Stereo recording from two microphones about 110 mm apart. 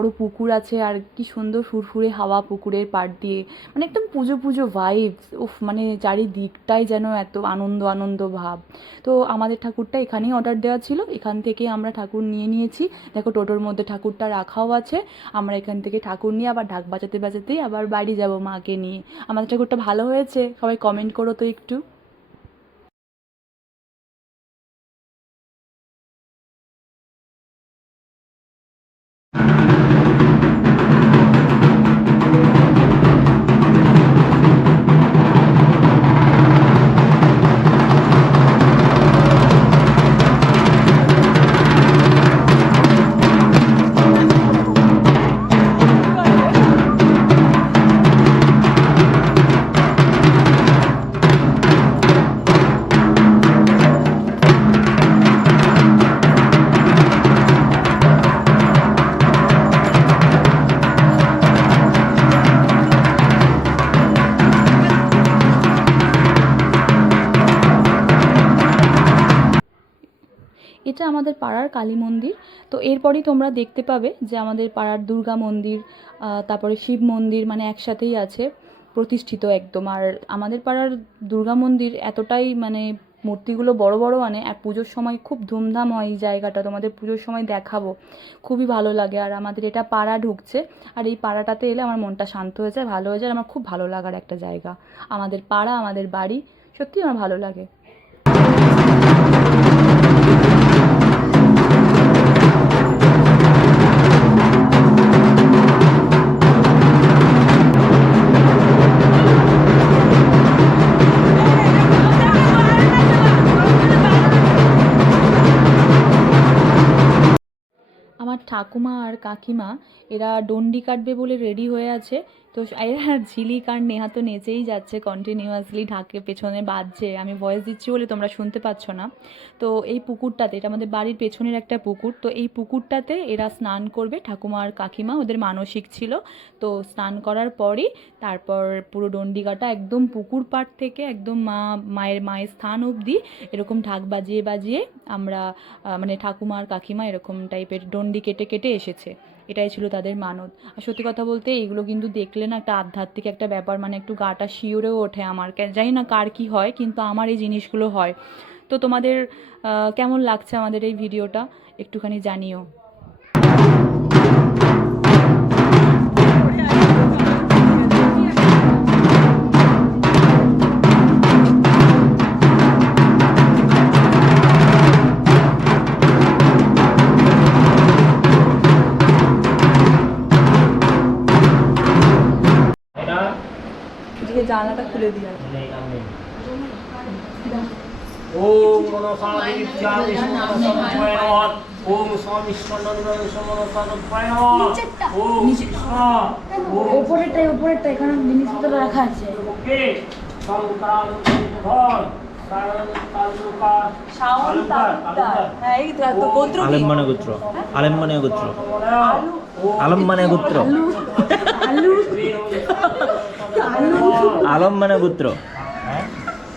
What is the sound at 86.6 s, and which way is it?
Speech, 25° right (ahead or behind).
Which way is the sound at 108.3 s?
Centre (ahead or behind).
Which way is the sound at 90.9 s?
45° right (ahead or behind).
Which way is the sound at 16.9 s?
45° right (ahead or behind).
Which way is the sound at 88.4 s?
40° right (ahead or behind).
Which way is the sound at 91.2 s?
35° right (ahead or behind).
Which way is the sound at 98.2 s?
Centre (ahead or behind).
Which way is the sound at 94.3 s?
45° right (ahead or behind).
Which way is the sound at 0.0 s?
30° right (ahead or behind).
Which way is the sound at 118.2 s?
45° right (ahead or behind).